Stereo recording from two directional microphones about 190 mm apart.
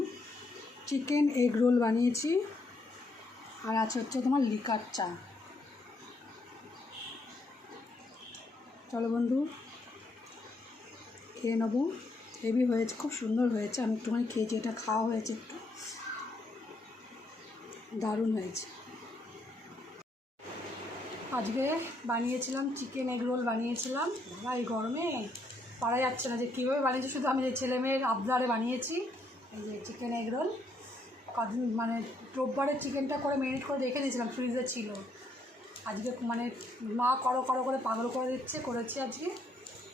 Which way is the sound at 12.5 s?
15° left (ahead or behind).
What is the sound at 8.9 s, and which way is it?
Speech, 10° left (ahead or behind).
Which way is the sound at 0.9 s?
15° left (ahead or behind).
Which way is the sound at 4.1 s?
20° left (ahead or behind).